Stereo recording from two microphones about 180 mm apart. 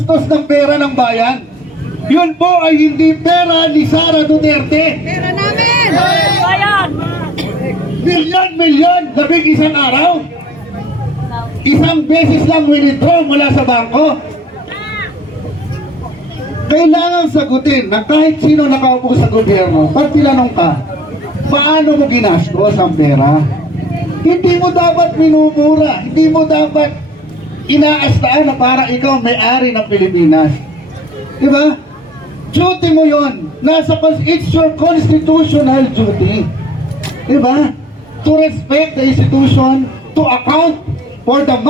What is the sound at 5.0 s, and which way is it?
Speech, 50° right (ahead or behind).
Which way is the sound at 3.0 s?
20° left (ahead or behind).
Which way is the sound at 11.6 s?
25° left (ahead or behind).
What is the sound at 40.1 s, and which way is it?
A man's voice, 25° left (ahead or behind).